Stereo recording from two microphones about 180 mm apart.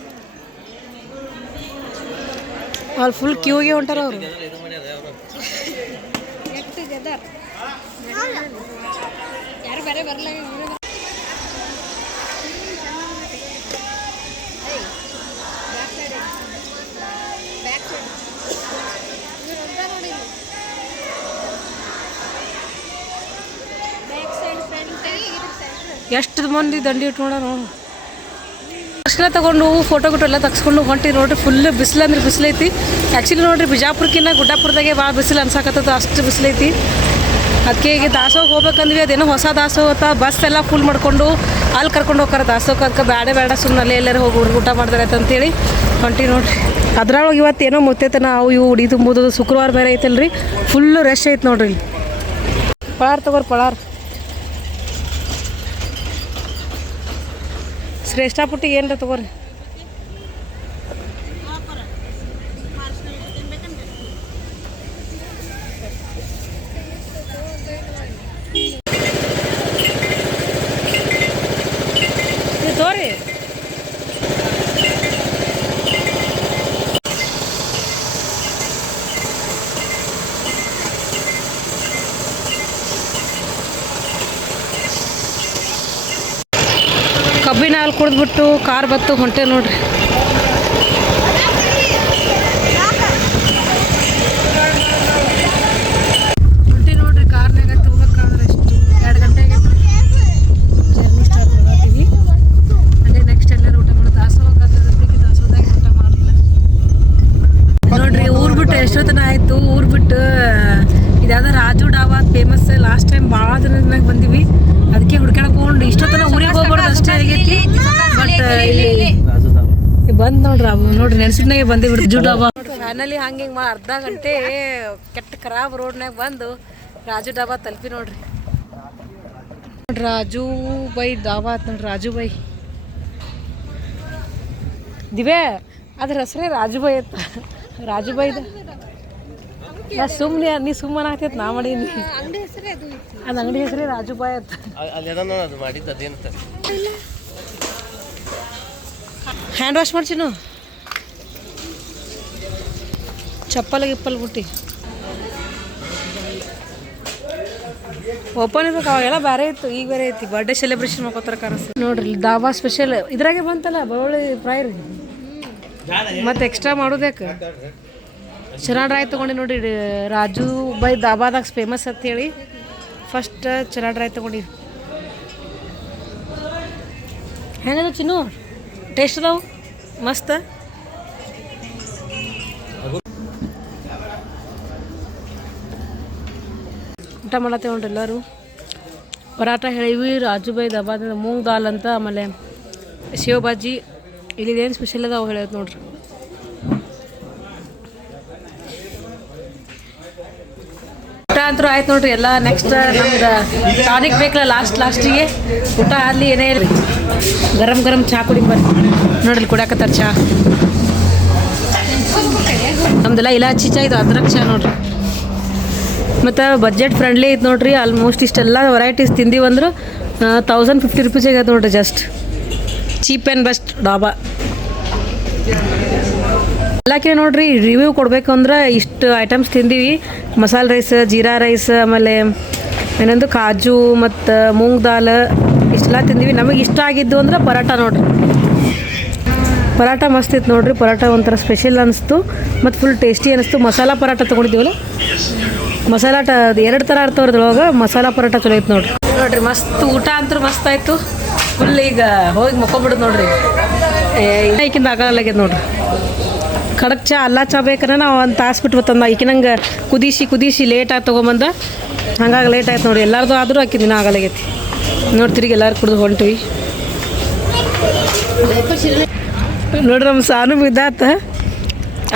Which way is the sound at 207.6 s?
5° right (ahead or behind).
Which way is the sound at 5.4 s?
60° left (ahead or behind).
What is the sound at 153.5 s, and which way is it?
Speech, centre (ahead or behind).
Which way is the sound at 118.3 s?
5° left (ahead or behind).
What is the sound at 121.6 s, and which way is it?
Speech, centre (ahead or behind).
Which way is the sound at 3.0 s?
25° left (ahead or behind).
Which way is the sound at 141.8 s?
55° left (ahead or behind).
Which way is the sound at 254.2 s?
5° left (ahead or behind).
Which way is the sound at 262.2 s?
15° left (ahead or behind).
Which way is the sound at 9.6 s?
50° left (ahead or behind).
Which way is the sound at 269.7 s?
5° left (ahead or behind).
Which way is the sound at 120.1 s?
15° left (ahead or behind).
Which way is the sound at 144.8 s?
50° left (ahead or behind).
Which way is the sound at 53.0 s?
5° left (ahead or behind).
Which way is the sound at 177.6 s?
20° left (ahead or behind).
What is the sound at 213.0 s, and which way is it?
Speech, centre (ahead or behind).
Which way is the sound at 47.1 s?
20° left (ahead or behind).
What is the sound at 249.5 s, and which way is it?
A woman's voice, 5° right (ahead or behind).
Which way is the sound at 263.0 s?
Centre (ahead or behind).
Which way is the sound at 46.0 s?
5° left (ahead or behind).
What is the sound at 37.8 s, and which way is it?
Speech, centre (ahead or behind).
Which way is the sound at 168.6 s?
Centre (ahead or behind).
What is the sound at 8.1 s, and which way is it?
A child's voice, 15° right (ahead or behind).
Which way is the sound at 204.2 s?
Centre (ahead or behind).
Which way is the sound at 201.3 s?
Centre (ahead or behind).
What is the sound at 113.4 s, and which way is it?
Vehicle, 5° right (ahead or behind).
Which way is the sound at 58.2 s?
5° left (ahead or behind).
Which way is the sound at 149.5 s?
Centre (ahead or behind).